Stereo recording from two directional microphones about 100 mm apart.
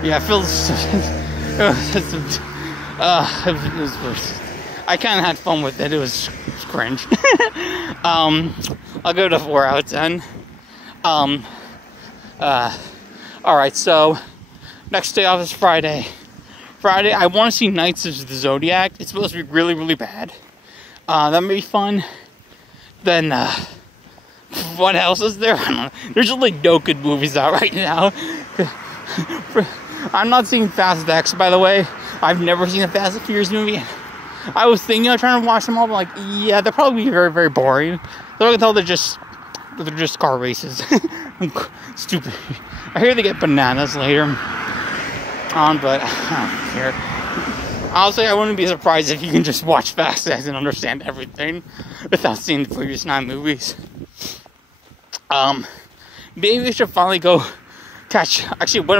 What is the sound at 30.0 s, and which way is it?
Speech, 25° right (ahead or behind).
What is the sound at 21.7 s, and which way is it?
A man's voice, 10° right (ahead or behind).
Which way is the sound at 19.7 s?
15° right (ahead or behind).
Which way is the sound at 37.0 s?
20° right (ahead or behind).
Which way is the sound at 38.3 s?
15° right (ahead or behind).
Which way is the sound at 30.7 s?
25° right (ahead or behind).